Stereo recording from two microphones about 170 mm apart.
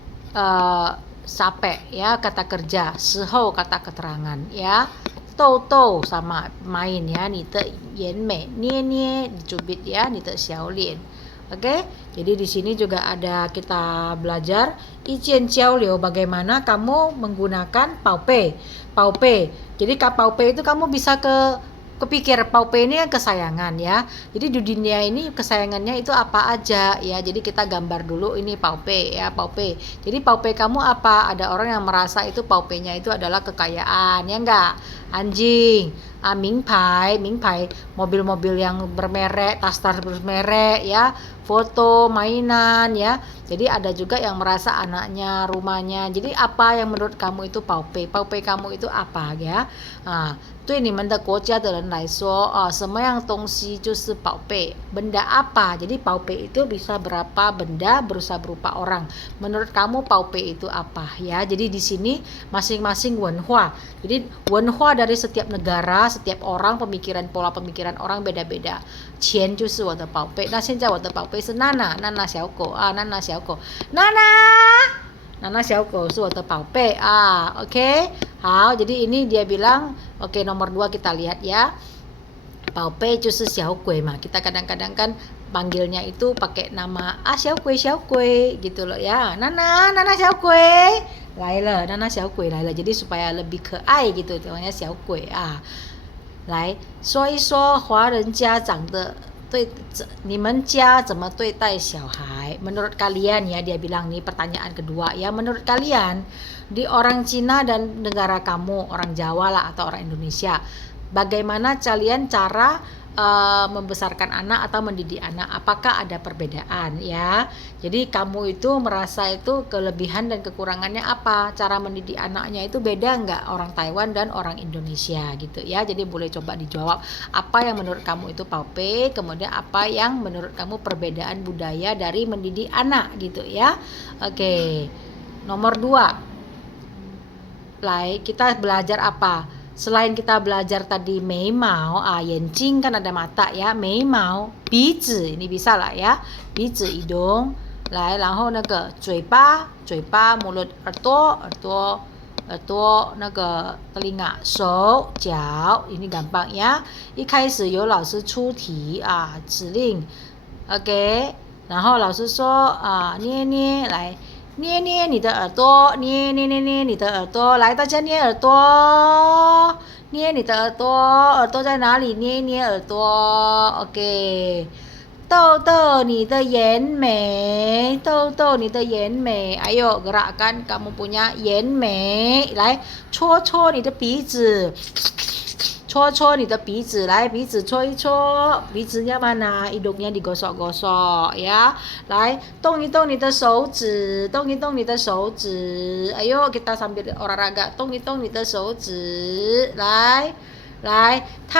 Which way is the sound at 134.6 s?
15° right (ahead or behind).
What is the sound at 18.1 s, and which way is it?
A woman's voice, 20° left (ahead or behind).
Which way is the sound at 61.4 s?
20° right (ahead or behind).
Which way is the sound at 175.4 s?
10° left (ahead or behind).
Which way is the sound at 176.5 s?
10° left (ahead or behind).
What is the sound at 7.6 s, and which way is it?
A woman's voice, 15° right (ahead or behind).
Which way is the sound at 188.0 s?
20° left (ahead or behind).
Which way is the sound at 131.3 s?
15° left (ahead or behind).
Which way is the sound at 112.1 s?
15° left (ahead or behind).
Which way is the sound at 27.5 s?
10° left (ahead or behind).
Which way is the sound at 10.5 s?
15° left (ahead or behind).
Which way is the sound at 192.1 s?
15° left (ahead or behind).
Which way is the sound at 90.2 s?
20° left (ahead or behind).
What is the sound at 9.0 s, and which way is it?
A woman's voice, 10° left (ahead or behind).